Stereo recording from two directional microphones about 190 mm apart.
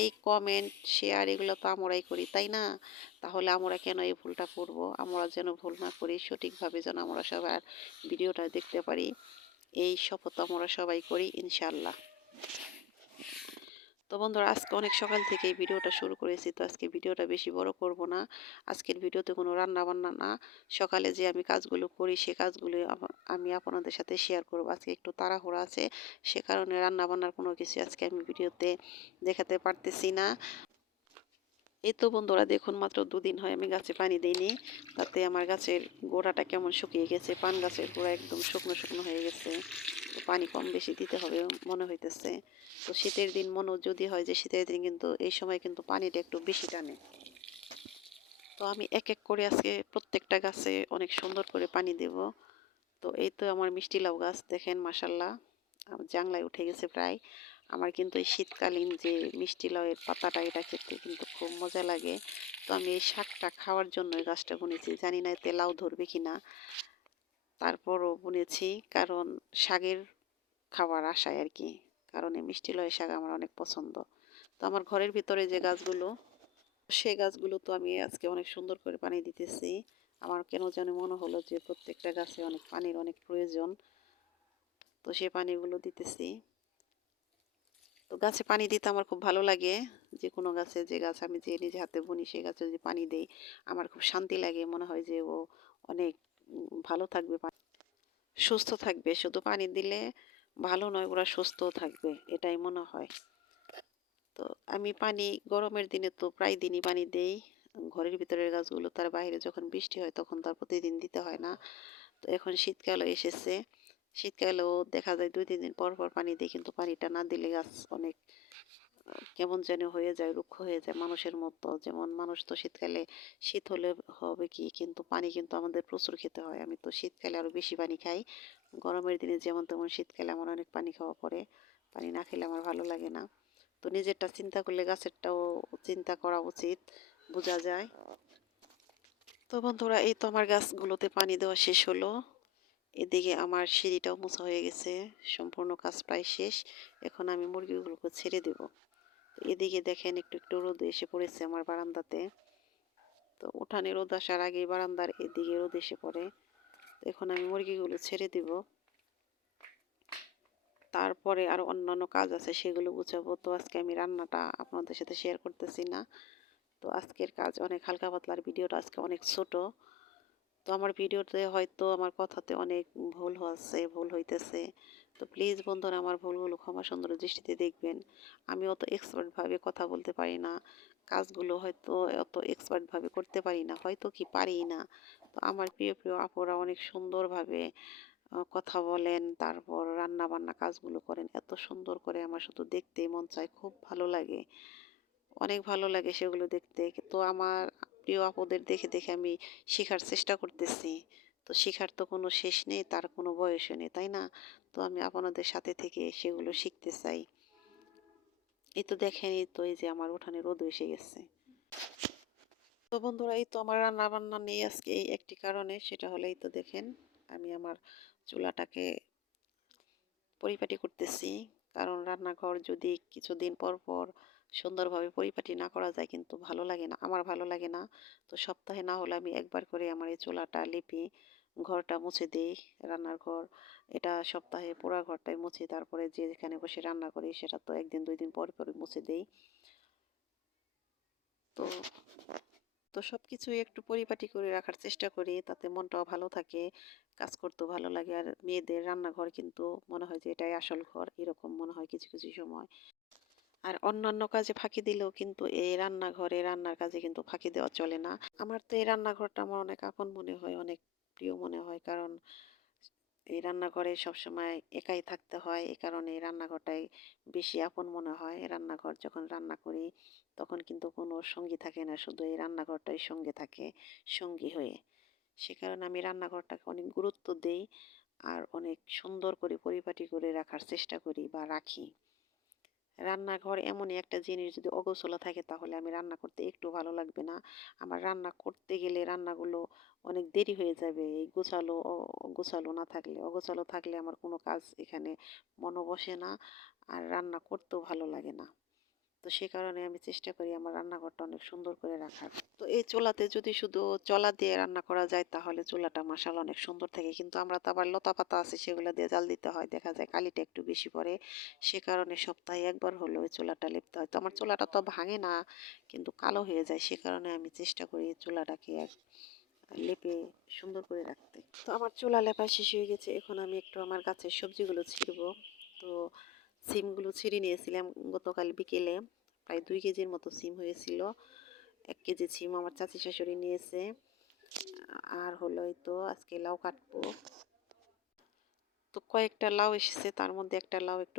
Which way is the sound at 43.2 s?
45° left (ahead or behind).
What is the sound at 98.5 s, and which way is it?
Speech, 50° left (ahead or behind).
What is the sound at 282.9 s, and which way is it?
Speech, 35° left (ahead or behind).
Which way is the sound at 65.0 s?
55° left (ahead or behind).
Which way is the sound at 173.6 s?
55° left (ahead or behind).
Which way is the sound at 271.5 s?
50° left (ahead or behind).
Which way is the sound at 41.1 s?
35° left (ahead or behind).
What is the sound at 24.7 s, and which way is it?
Speech, 50° left (ahead or behind).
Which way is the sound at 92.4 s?
30° left (ahead or behind).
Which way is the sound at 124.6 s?
55° left (ahead or behind).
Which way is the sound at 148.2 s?
55° left (ahead or behind).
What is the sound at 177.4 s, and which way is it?
Speech, 55° left (ahead or behind).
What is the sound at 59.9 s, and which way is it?
Speech, 35° left (ahead or behind).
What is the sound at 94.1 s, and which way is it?
Speech, 55° left (ahead or behind).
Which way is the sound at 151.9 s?
55° left (ahead or behind).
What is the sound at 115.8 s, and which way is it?
Speech, 45° left (ahead or behind).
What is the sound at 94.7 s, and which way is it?
Speech, 35° left (ahead or behind).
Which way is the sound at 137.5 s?
35° left (ahead or behind).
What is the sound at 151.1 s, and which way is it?
Speech, 55° left (ahead or behind).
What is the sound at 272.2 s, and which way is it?
Speech, 35° left (ahead or behind).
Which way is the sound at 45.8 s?
50° left (ahead or behind).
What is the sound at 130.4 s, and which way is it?
Speech, 40° left (ahead or behind).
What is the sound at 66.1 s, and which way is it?
Speech, 55° left (ahead or behind).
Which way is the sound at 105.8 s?
55° left (ahead or behind).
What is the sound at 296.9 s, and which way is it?
Speech, 35° left (ahead or behind).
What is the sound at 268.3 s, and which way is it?
Speech, 50° left (ahead or behind).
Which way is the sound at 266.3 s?
30° left (ahead or behind).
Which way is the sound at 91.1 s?
35° left (ahead or behind).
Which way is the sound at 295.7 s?
30° left (ahead or behind).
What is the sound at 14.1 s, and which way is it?
Speech, 50° left (ahead or behind).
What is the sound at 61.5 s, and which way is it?
Speech, 40° left (ahead or behind).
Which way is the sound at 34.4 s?
30° left (ahead or behind).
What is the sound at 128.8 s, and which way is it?
Speech, 30° left (ahead or behind).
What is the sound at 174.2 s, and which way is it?
Speech, 55° left (ahead or behind).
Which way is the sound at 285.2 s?
50° left (ahead or behind).